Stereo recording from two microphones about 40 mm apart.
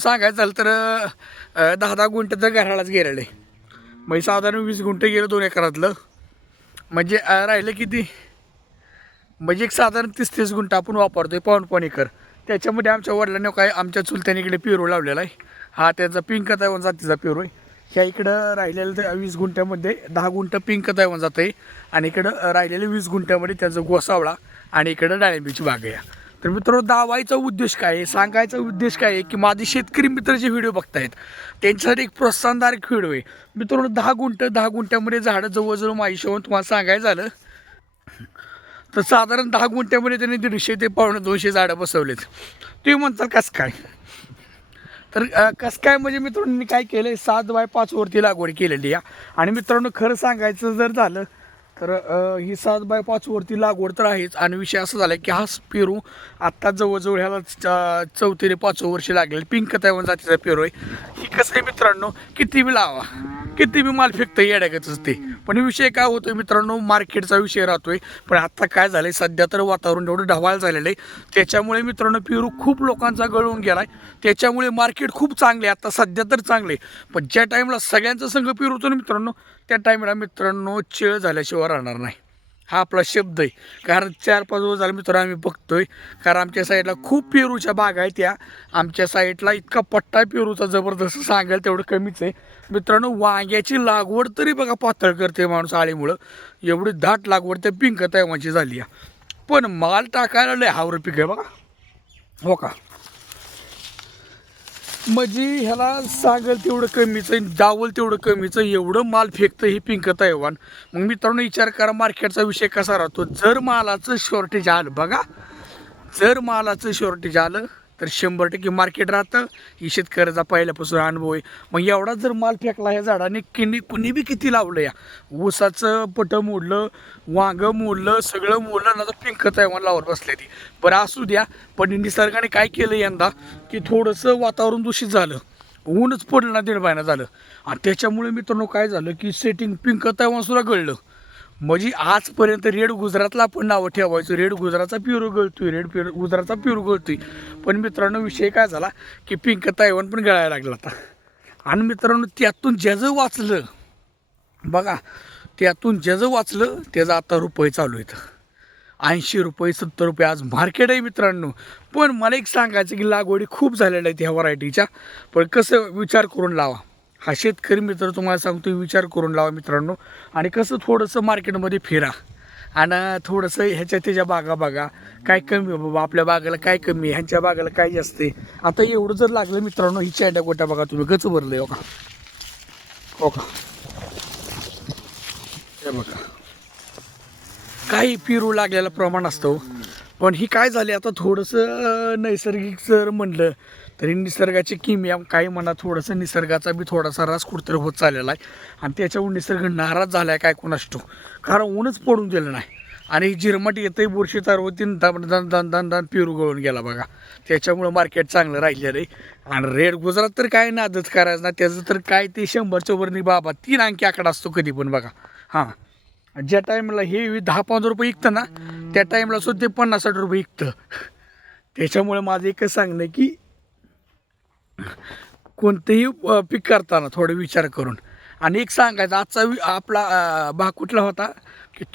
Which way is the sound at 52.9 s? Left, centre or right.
Left.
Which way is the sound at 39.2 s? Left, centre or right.
Left.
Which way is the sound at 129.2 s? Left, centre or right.
Centre.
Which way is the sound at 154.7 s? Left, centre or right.
Centre.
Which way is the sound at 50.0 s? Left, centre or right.
Left.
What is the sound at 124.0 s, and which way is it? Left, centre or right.
Speech, centre.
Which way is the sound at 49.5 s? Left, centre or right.
Left.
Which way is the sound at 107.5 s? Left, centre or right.
Centre.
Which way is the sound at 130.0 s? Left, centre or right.
Centre.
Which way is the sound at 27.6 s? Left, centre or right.
Left.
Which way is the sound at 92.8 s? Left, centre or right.
Left.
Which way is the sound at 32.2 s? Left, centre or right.
Centre.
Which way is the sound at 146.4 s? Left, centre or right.
Right.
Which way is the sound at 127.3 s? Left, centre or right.
Centre.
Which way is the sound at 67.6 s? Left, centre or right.
Left.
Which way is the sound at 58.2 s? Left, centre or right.
Left.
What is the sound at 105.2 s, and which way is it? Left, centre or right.
Speech, left.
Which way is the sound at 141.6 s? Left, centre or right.
Centre.